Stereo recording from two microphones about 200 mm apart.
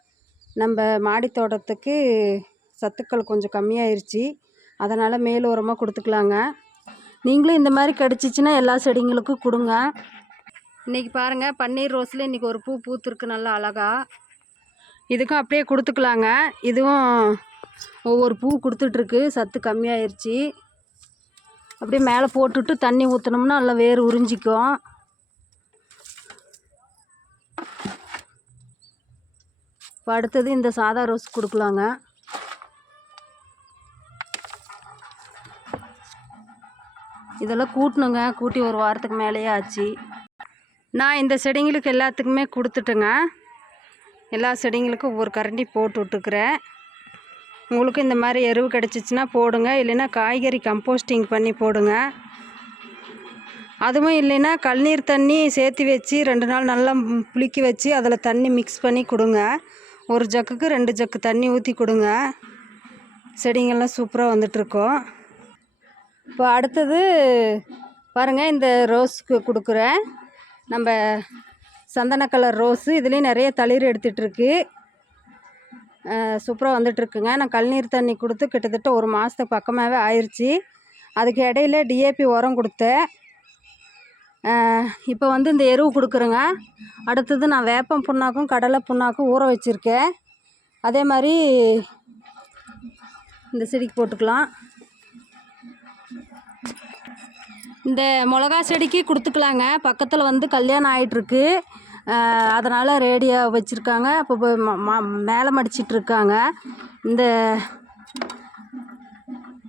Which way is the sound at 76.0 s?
10° right (ahead or behind).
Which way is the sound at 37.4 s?
10° right (ahead or behind).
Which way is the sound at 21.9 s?
5° left (ahead or behind).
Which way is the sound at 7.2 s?
15° right (ahead or behind).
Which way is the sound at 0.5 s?
15° right (ahead or behind).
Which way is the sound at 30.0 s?
10° right (ahead or behind).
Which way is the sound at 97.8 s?
30° right (ahead or behind).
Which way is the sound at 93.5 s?
5° right (ahead or behind).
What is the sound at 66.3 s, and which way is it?
A woman's voice, 10° right (ahead or behind).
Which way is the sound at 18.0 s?
20° right (ahead or behind).